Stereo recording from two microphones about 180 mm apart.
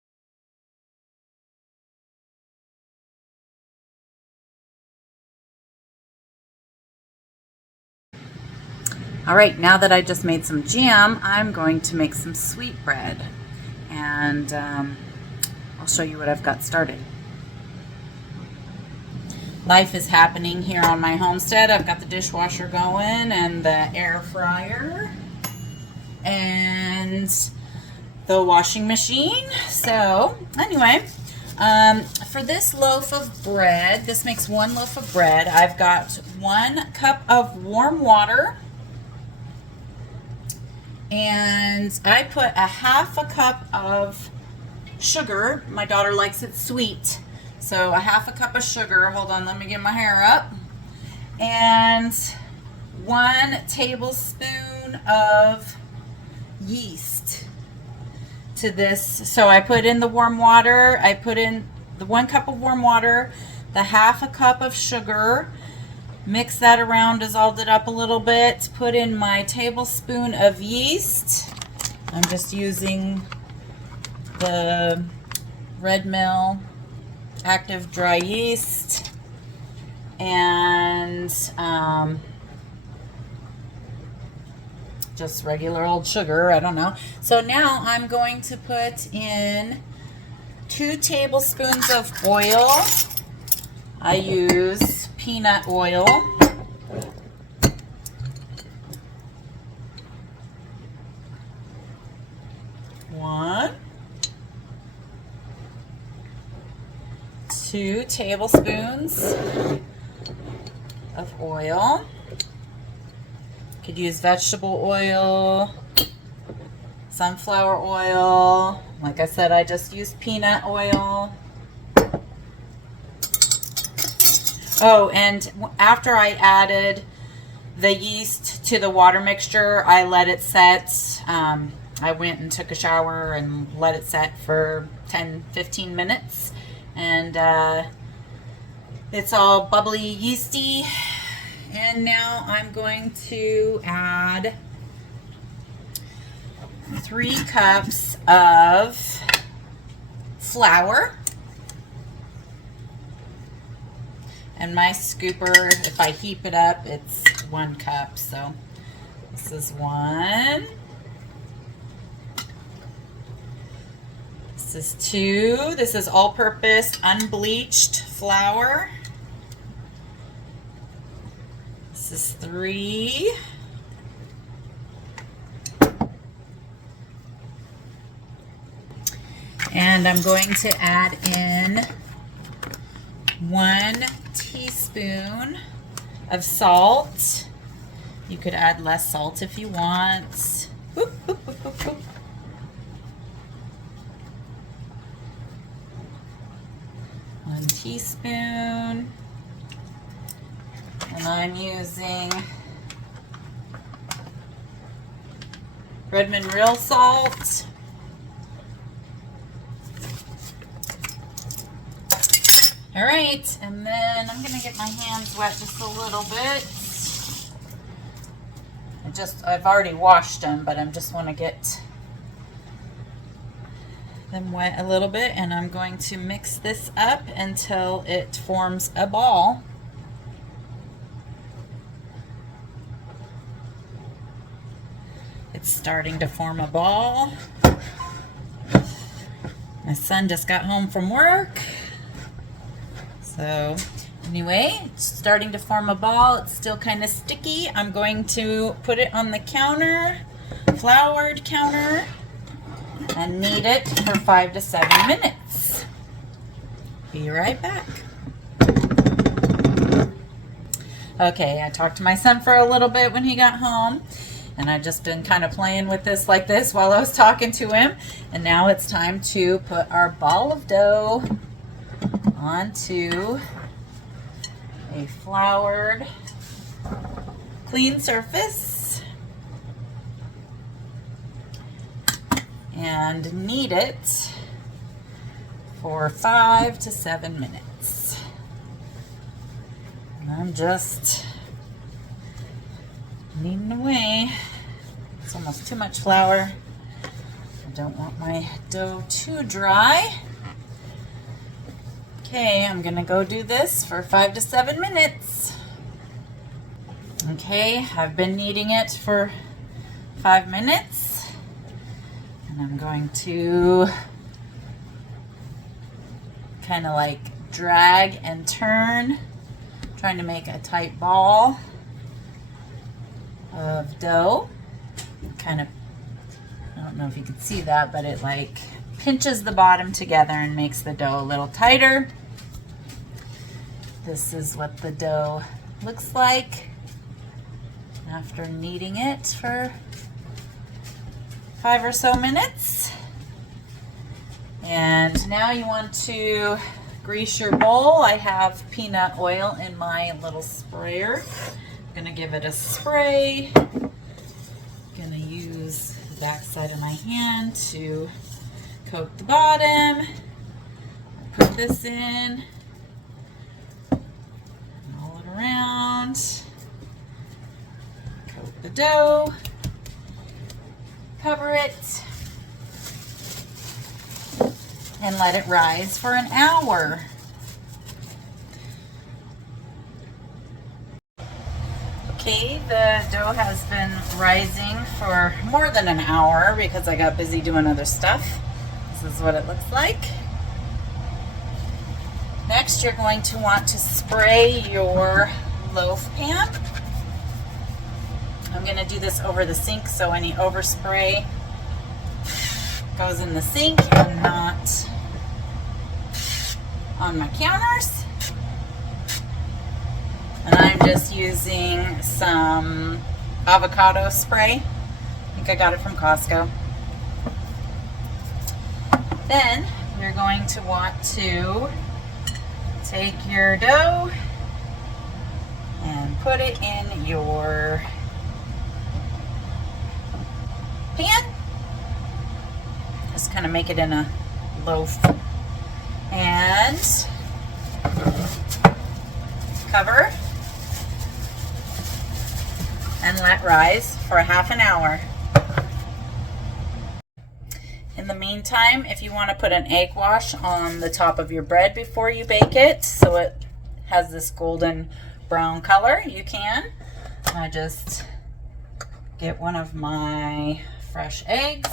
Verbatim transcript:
All right, now that I just made some jam, I'm going to make some sweetbread, and um, I'll show you what I've got started. Life is happening here on my homestead. I've got the dishwasher going and the air fryer and the washing machine. So anyway, um, for this loaf of bread, this makes one loaf of bread. I've got one cup of warm water, and I put a half a cup of sugar. My daughter likes it sweet, so a half a cup of sugar. Hold on, let me get my hair up. And one tablespoon of yeast to this. So I put in the warm water. I put in the one cup of warm water, the half a cup of sugar. Mix that around, dissolve it up a little bit, put in my tablespoon of yeast. I'm just using the Red Mill active dry yeast, and um, just regular old sugar, I don't know. So now I'm going to put in two tablespoons of oil. I use peanut oil. One. Two tablespoons of oil. Could use vegetable oil, sunflower oil. Like I said, I just used peanut oil. Oh, and after I added the yeast to the water mixture, I let it set. Um, I went and took a shower and let it set for ten, fifteen minutes. And uh, it's all bubbly, yeasty. And now I'm going to add three cups of flour. And my scooper, if I heap it up, it's one cup. So this is one. This is two. This is all-purpose unbleached flour. This is three. And I'm going to add in one teaspoon of salt. You could add less salt if you want. Boop, boop, boop, boop, boop. One teaspoon. And I'm using Redmond Real Salt. All right, and then I'm gonna get my hands wet just a little bit. I just, I've already washed them, but I just want to get them wet a little bit, and I'm going to mix this up until it forms a ball. It's starting to form a ball. My son just got home from work. So anyway, it's starting to form a ball. It's still kind of sticky. I'm going to put it on the counter, floured counter, and knead it for five to seven minutes. Be right back. Okay, I talked to my son for a little bit when he got home, and I've just been kind of playing with this like this while I was talking to him. And now it's time to put our ball of dough onto a floured, clean surface and knead it for five to seven minutes. And I'm just kneading away. It's almost too much flour. I don't want my dough too dry. Okay, I'm gonna go do this for five to seven minutes. Okay, I've been kneading it for five minutes. And I'm going to kind of like drag and turn, trying to make a tight ball of dough. Kind of, I don't know if you can see that, but it like pinches the bottom together and makes the dough a little tighter. This is what the dough looks like after kneading it for five or so minutes. And now you want to grease your bowl. I have peanut oil in my little sprayer. I'm gonna give it a spray. I'm gonna use the back side of my hand to coat the bottom. Put this in, roll it around, coat the dough, cover it, and let it rise for an hour. Okay, the dough has been rising for more than an hour because I got busy doing other stuff. This is what it looks like. Next, you're going to want to spray your loaf pan. I'm going to do this over the sink, so any overspray goes in the sink and not on my counters. And I'm just using some avocado spray. I think I got it from Costco. Then you're going to want to take your dough and put it in your pan. Just kind of make it in a loaf and cover and let rise for half an hour. In the meantime, if you want to put an egg wash on the top of your bread before you bake it so it has this golden brown color, you can. I just get one of my fresh eggs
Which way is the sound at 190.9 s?
35° left (ahead or behind).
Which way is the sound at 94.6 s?
25° left (ahead or behind).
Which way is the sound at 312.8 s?
15° left (ahead or behind).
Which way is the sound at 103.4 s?
25° left (ahead or behind).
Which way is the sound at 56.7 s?
60° left (ahead or behind).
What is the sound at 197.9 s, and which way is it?
A woman's voice, 30° left (ahead or behind).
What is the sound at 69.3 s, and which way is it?
Speech, 35° left (ahead or behind).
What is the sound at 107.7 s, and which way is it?
Speech, 30° left (ahead or behind).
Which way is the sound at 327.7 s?
15° left (ahead or behind).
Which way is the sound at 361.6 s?
30° left (ahead or behind).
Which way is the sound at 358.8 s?
35° left (ahead or behind).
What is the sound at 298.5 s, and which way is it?
Speech, 20° left (ahead or behind).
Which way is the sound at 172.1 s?
35° left (ahead or behind).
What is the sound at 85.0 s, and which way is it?
Speech, 30° left (ahead or behind).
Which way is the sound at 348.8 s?
20° left (ahead or behind).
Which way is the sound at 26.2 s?
55° left (ahead or behind).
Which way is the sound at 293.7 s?
30° left (ahead or behind).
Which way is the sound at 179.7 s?
45° left (ahead or behind).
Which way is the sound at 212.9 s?
40° left (ahead or behind).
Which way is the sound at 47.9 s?
45° left (ahead or behind).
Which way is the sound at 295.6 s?
20° left (ahead or behind).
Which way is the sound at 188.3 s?
40° left (ahead or behind).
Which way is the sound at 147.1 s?
25° left (ahead or behind).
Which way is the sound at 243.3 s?
35° left (ahead or behind).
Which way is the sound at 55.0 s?
60° left (ahead or behind).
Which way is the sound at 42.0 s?
45° left (ahead or behind).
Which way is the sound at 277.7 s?
30° left (ahead or behind).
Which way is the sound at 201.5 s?
20° left (ahead or behind).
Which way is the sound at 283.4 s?
20° left (ahead or behind).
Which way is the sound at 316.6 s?
15° left (ahead or behind).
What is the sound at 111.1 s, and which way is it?
Speech, 30° left (ahead or behind).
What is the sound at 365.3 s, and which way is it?
Female singing, 30° left (ahead or behind).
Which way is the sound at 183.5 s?
45° left (ahead or behind).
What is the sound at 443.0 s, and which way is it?
Speech, 15° left (ahead or behind).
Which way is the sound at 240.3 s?
35° left (ahead or behind).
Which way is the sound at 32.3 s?
40° left (ahead or behind).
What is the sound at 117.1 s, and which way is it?
A woman's voice, 25° left (ahead or behind).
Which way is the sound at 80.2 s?
30° left (ahead or behind).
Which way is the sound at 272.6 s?
20° left (ahead or behind).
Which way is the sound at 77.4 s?
30° left (ahead or behind).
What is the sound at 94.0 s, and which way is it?
Speech, 30° left (ahead or behind).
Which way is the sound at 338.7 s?
15° left (ahead or behind).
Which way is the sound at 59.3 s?
30° left (ahead or behind).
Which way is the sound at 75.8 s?
30° left (ahead or behind).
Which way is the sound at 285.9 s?
15° left (ahead or behind).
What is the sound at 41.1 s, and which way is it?
Female singing, 50° left (ahead or behind).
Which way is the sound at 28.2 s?
30° left (ahead or behind).